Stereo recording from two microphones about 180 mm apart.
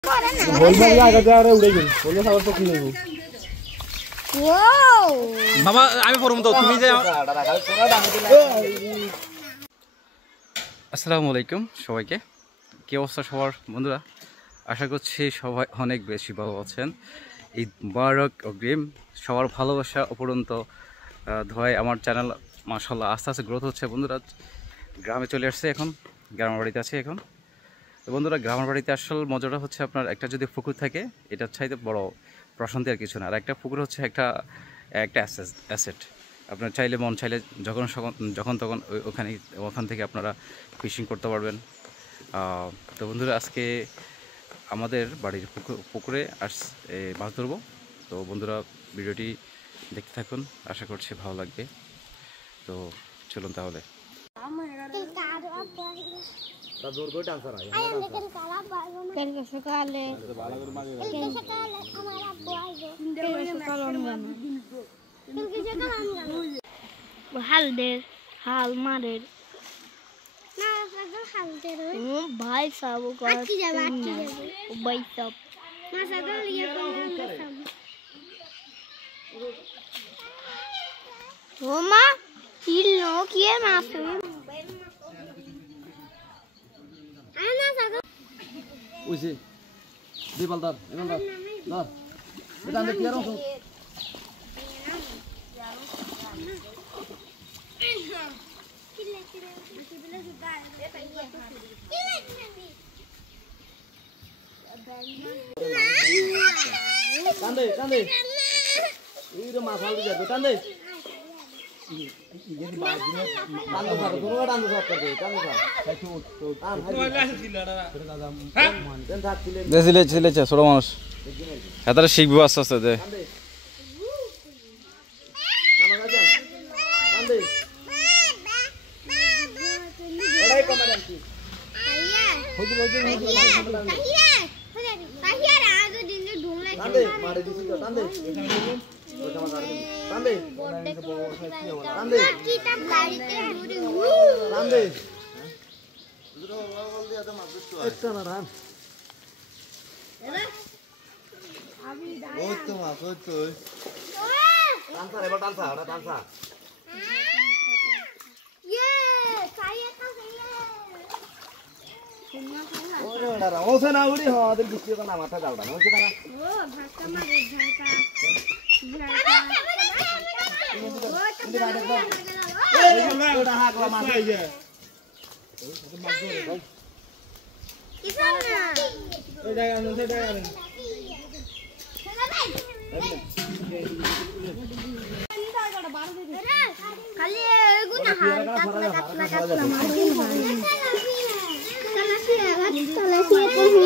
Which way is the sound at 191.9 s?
60° left (ahead or behind).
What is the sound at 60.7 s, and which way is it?
Speech, 25° right (ahead or behind).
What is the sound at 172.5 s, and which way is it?
Children playing, 75° right (ahead or behind).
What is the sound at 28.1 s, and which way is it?
Speech, centre (ahead or behind).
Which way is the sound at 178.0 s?
80° right.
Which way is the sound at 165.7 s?
20° right (ahead or behind).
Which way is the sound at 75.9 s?
90° right.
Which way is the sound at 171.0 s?
55° right (ahead or behind).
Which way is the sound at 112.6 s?
40° right (ahead or behind).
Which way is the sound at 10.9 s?
5° right (ahead or behind).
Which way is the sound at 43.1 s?
Centre (ahead or behind).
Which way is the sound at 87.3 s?
55° left (ahead or behind).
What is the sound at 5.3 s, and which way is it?
Speech, 45° left (ahead or behind).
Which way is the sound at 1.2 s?
30° right (ahead or behind).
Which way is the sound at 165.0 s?
30° right (ahead or behind).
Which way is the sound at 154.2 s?
55° left (ahead or behind).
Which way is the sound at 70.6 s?
55° right (ahead or behind).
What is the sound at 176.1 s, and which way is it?
A child's voice, 90° right.